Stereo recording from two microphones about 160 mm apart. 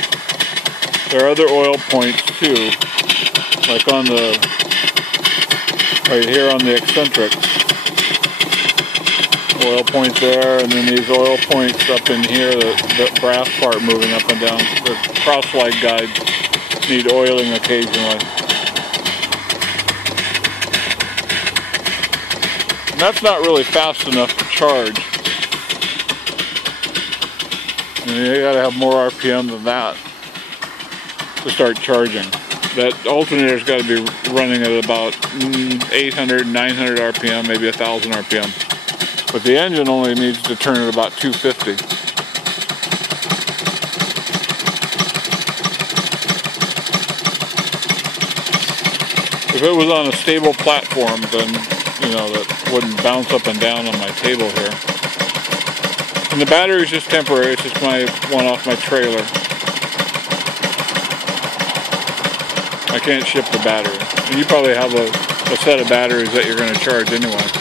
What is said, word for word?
there are other oil points too, like on the, right here on the eccentric. Oil point there, and then these oil points up in here, the, the brass part moving up and down. The cross-slide guides need oiling occasionally. And that's not really fast enough to charge. I mean, you gotta have more R P M than that to start charging. That alternator's gotta be running at about eight hundred, nine hundred R P M, maybe one thousand R P M. But the engine only needs to turn at about two fifty. If it was on a stable platform, then, you know, that wouldn't bounce up and down on my table here. And the battery is just temporary, it's just my one off my trailer. I can't ship the battery. And you probably have a, a set of batteries that you're going to charge anyway.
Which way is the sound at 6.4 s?
15° left (ahead or behind).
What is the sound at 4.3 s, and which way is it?
Printer, 55° left (ahead or behind).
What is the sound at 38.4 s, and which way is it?
Engine, 20° right (ahead or behind).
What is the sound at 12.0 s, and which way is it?
Speech, 55° left (ahead or behind).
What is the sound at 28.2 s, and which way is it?
Speech, 5° right (ahead or behind).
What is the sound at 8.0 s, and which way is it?
Engine, 45° left (ahead or behind).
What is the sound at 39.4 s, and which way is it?
Speech, 5° left (ahead or behind).